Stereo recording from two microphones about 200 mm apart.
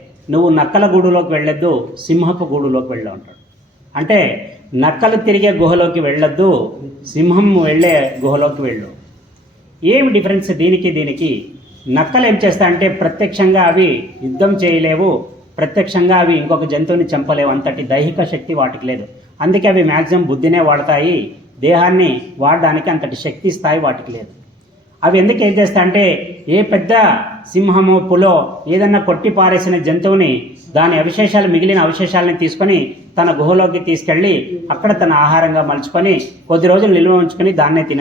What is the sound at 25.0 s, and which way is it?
Speech, 25° right (ahead or behind).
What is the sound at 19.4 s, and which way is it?
Speech, 25° right (ahead or behind).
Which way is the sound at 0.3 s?
25° right (ahead or behind).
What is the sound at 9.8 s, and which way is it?
Speech, 25° right (ahead or behind).